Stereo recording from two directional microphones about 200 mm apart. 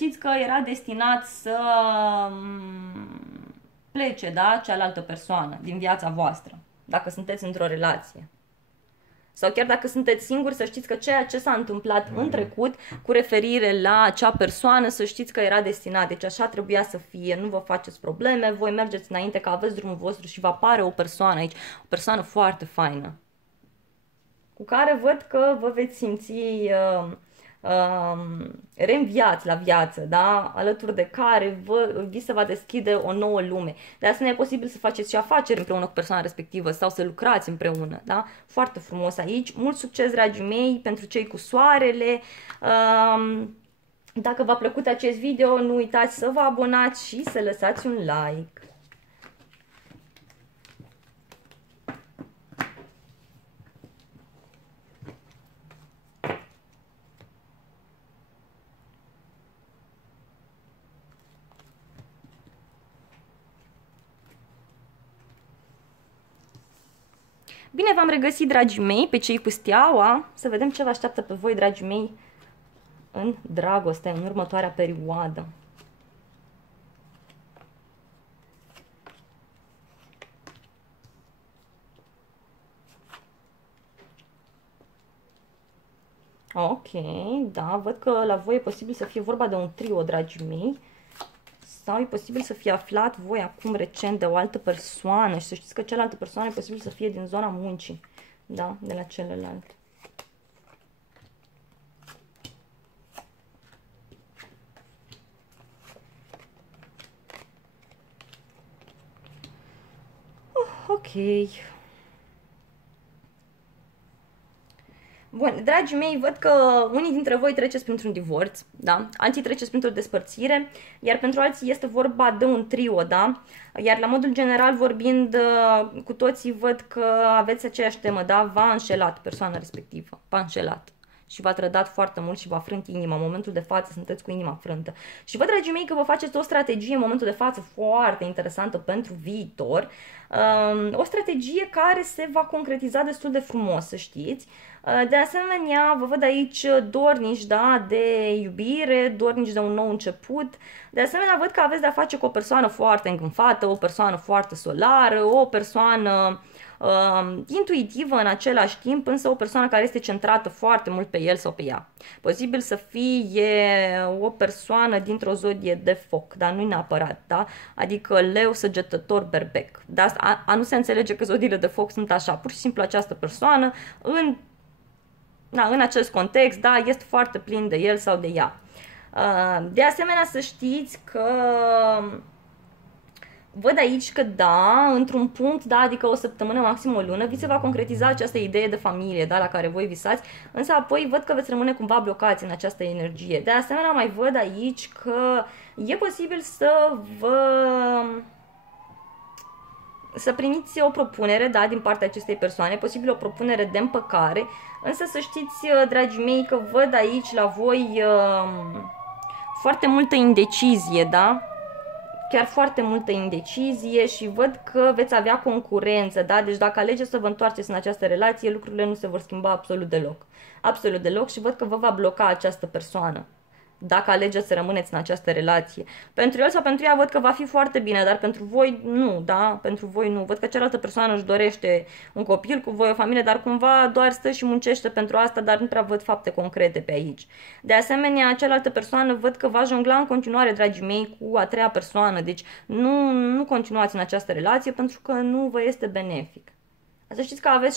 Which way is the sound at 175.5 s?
45° right (ahead or behind).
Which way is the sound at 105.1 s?
5° right (ahead or behind).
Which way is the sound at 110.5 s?
40° right (ahead or behind).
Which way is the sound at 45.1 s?
40° right (ahead or behind).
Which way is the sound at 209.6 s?
45° right (ahead or behind).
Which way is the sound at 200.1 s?
45° right (ahead or behind).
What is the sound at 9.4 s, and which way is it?
Speech, 45° right (ahead or behind).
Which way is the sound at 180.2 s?
50° right (ahead or behind).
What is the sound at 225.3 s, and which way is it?
Speech, 45° right (ahead or behind).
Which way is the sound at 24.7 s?
40° right (ahead or behind).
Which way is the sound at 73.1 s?
35° right (ahead or behind).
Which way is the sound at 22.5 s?
50° right (ahead or behind).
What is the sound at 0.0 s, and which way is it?
A woman's voice, 35° right (ahead or behind).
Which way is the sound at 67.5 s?
45° right (ahead or behind).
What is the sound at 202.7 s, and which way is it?
Speech, 45° right (ahead or behind).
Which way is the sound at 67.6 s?
45° right (ahead or behind).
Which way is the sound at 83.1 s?
5° right (ahead or behind).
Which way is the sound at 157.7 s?
50° right (ahead or behind).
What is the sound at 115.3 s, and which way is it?
A woman's voice, 45° right (ahead or behind).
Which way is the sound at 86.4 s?
35° right (ahead or behind).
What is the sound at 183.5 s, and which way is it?
A woman's voice, 50° right (ahead or behind).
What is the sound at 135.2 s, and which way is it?
A woman's voice, 45° right (ahead or behind).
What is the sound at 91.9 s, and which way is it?
Speech, 40° right (ahead or behind).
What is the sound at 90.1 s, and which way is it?
Speech, 35° right (ahead or behind).